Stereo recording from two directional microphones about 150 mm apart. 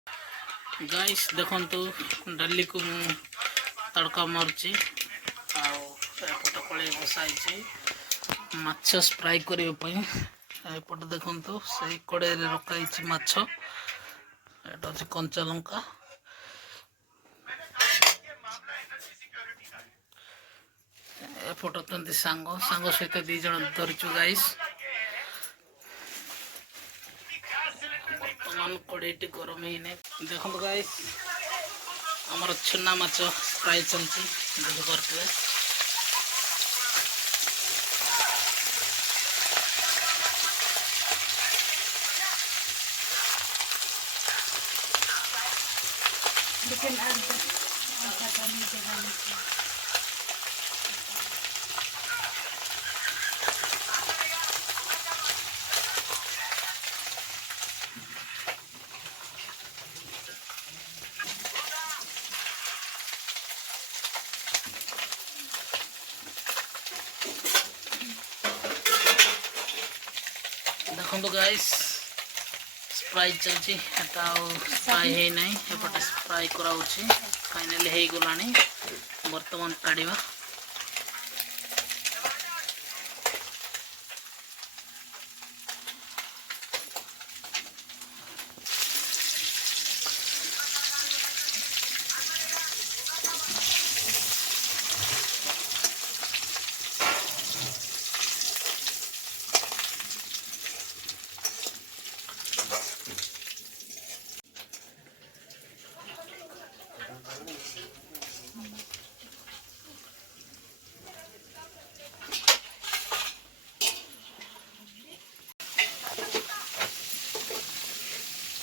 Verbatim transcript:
guys देखंतु डाली को तड़का मारुची आउट कड़े बसाई माछ फ्राई करने एपट देखंतु से कड़े रखाई माछ एटा अछि कंचा लंका एपट तंती सांग सांग सहित दी जण धरचु गाइस वर्तमान कड़ेटी गरम ही नहीं देखो गाइस आमर चुना माछ फ्राई चलती देखि पारते देखो गाइस स्प्राइट चलची एटा स्प्राई है नहीं एपटे स्प्राई कराउची फाइनली हे गलानी वर्तमान काढिबा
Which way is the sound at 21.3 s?
Centre (ahead or behind).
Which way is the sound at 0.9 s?
Centre (ahead or behind).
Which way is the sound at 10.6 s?
5° right (ahead or behind).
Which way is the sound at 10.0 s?
25° left (ahead or behind).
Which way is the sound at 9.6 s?
45° left (ahead or behind).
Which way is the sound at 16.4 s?
Centre (ahead or behind).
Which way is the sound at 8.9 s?
30° left (ahead or behind).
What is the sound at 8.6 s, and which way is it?
Speech, 15° left (ahead or behind).